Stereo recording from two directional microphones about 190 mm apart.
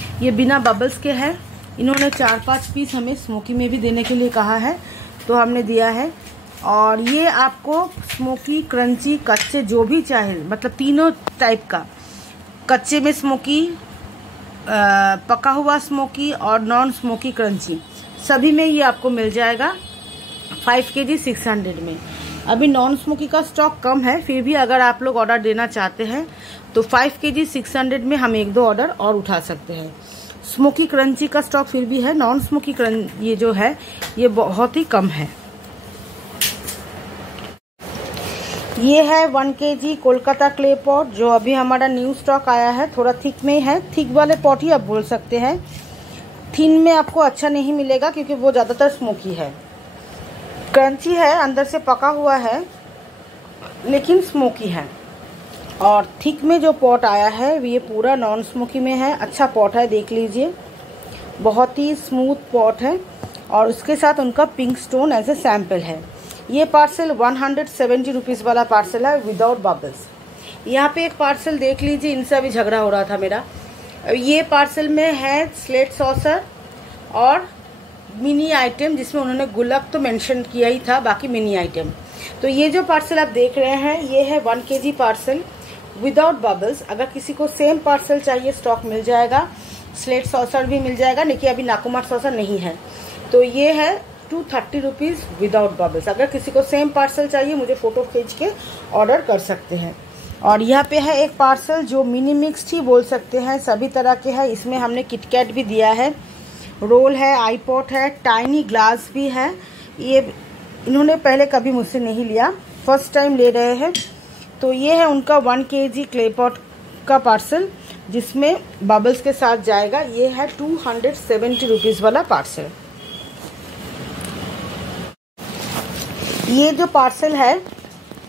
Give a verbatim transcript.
ये बिना बबल्स के है। इन्होंने चार पांच पीस हमें स्मोकी में भी देने के लिए कहा है, तो हमने दिया है। और ये आपको स्मोकी, क्रंची, कच्चे जो भी चाहे, मतलब तीनों टाइप का, कच्चे में स्मोकी, पका हुआ स्मोकी और नॉन स्मोकी क्रंची, सभी में ये आपको मिल जाएगा फाइव के जी सिक्स हंड्रेड में। अभी नॉन स्मोकी का स्टॉक कम है, फिर भी अगर आप लोग ऑर्डर देना चाहते हैं तो फाइव के जी सिक्स हंड्रेड में हम एक दो ऑर्डर और उठा सकते हैं। स्मोकी क्रंची का स्टॉक फिर भी है, नॉन स्मोकी क्रंच ये जो है ये बहुत ही कम है। ये है वन के जी कोलकाता क्ले पॉट, जो अभी हमारा न्यू स्टॉक आया है। थोड़ा थिक में है, थिक वाले पॉट ही आप बोल सकते हैं। थिन में आपको अच्छा नहीं मिलेगा क्योंकि वो ज़्यादातर स्मोकी है। क्रंची है, अंदर से पका हुआ है लेकिन स्मोकी है। और थिक में जो पॉट आया है ये पूरा नॉन स्मोकी में है। अच्छा पॉट है, देख लीजिए, बहुत ही स्मूथ पॉट है। और उसके साथ उनका pink stone as a sample है। ये parcel one hundred seventy rupees वाला पार्सल है विदाउट बबल्स। यहाँ पे एक पार्सल देख लीजिए, इनसे अभी झगड़ा हो रहा था मेरा। ये पार्सल में है स्लेट सॉसर और मिनी आइटम, जिसमें उन्होंने गुलाब तो मेंशन किया ही था, बाकी मिनी आइटम। तो ये जो पार्सल आप देख रहे हैं ये है वन के जी पार्सल विदाउट बबल्स। अगर किसी को सेम पार्सल चाहिए स्टॉक मिल जाएगा, स्लेट सॉसर भी मिल जाएगा, लेकिन अभी नाकुमार सॉसर नहीं है। तो ये है to thirty rupees without bubbles. अगर किसी को सेम पार्सल चाहिए मुझे फ़ोटो खींच के ऑर्डर कर सकते हैं। और यहाँ पे है एक पार्सल जो मिनी मिक्स्ड ही बोल सकते हैं, सभी तरह के हैं। इसमें हमने किटकैट भी दिया है, रोल है, आईपॉट है, टाइनी ग्लास भी है। ये इन्होंने पहले कभी मुझसे नहीं लिया, फर्स्ट टाइम ले रहे हैं। तो ये है उनका वन के जी क्ले पॉट का पार्सल जिसमें बबल्स के साथ जाएगा। ये है टू हंड्रेड सेवेंटी रुपीज़ वाला पार्सल। ये जो पार्सल है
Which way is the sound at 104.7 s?
Centre (ahead or behind).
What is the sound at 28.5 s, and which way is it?
A woman's voice, 20° right (ahead or behind).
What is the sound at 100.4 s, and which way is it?
A woman's voice, centre (ahead or behind).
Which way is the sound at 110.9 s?
15° left (ahead or behind).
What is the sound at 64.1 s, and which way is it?
A woman's voice, centre (ahead or behind).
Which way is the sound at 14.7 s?
Centre (ahead or behind).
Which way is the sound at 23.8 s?
15° right (ahead or behind).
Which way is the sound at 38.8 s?
10° left (ahead or behind).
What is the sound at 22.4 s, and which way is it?
A woman's voice, 25° right (ahead or behind).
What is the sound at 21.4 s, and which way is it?
Speech, 15° right (ahead or behind).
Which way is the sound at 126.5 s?
15° left (ahead or behind).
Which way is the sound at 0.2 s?
10° right (ahead or behind).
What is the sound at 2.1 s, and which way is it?
A woman's voice, 20° right (ahead or behind).